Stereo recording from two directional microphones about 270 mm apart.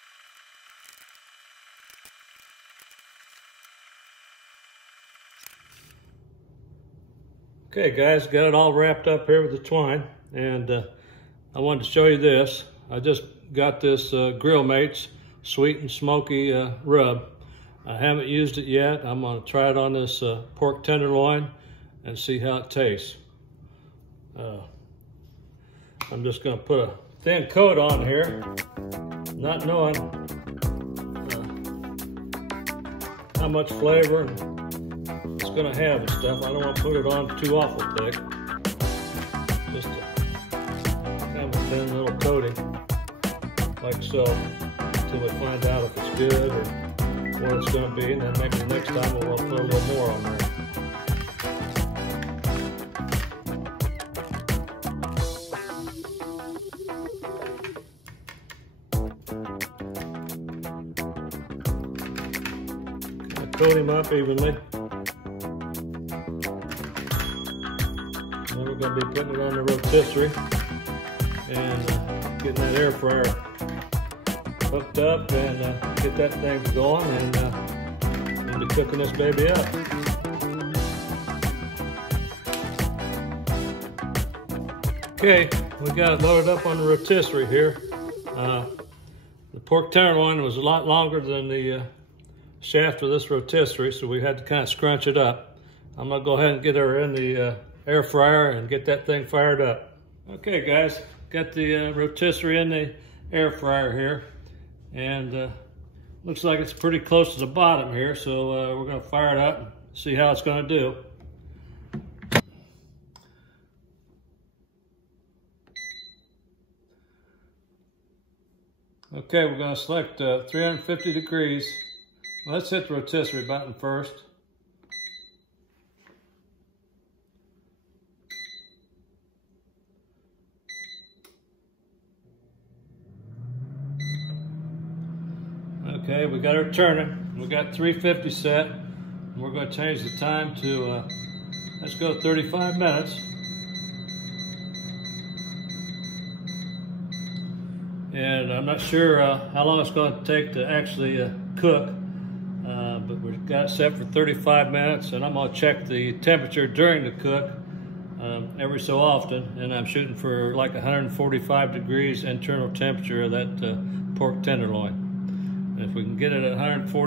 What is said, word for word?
Okay guys, got it all wrapped up here with the twine, and uh, I wanted to show you this. I just got this uh, Grill Mates Sweet and Smoky uh, rub. I haven't used it yet. I'm gonna try it on this uh, pork tenderloin and see how it tastes. Uh, I'm just gonna put a thin coat on here, not knowing uh, how much flavor it's gonna have and stuff. I don't want to put it on too awful thick. Just a kind of a thin little coating, like so, until we find out if it's good or what it's gonna be, and then maybe the next time we'll put a little more on there. Coat him up evenly. Then we're going to be putting it on the rotisserie and uh, getting that air fryer hooked up and uh, get that thing going, and uh, we'll be cooking this baby up. Okay, we got it loaded up on the rotisserie here. Uh, the pork tenderloin was a lot longer than the uh, shaft of this rotisserie, so we had to kind of scrunch it up. I'm gonna go ahead and get her in the uh, air fryer and get that thing fired up. Okay guys, got the uh, rotisserie in the air fryer here, and uh, looks like it's pretty close to the bottom here, so uh, we're gonna fire it up and see how it's gonna do. Okay, we're gonna select uh, three hundred fifty degrees. Let's hit the rotisserie button first. Okay, we got her turning. We got three fifty set. We're going to change the time to, uh, let's go thirty-five minutes. And I'm not sure uh, how long it's going to take to actually uh, cook. Uh, but we've got it set for thirty-five minutes, and I'm going to check the temperature during the cook um, every so often, and I'm shooting for like one hundred forty-five degrees internal temperature of that uh, pork tenderloin. And if we can get it at one hundred forty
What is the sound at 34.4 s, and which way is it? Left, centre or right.
Music, centre.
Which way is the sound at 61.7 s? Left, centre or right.
Centre.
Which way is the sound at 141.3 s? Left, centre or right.
Centre.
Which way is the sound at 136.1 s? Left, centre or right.
Right.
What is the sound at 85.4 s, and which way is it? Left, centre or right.
Music, centre.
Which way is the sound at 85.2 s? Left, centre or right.
Right.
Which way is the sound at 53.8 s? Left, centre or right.
Centre.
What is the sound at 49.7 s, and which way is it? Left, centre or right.
Music, centre.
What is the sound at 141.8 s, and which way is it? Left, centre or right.
A man's voice, right.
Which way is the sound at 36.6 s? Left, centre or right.
Centre.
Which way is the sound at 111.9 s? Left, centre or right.
Centre.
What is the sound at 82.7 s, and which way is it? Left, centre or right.
Music, centre.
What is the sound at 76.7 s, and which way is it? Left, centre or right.
Speech, right.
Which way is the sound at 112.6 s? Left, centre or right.
Centre.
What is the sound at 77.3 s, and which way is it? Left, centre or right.
Music, centre.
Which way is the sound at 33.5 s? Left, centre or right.
Centre.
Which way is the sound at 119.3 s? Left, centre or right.
Centre.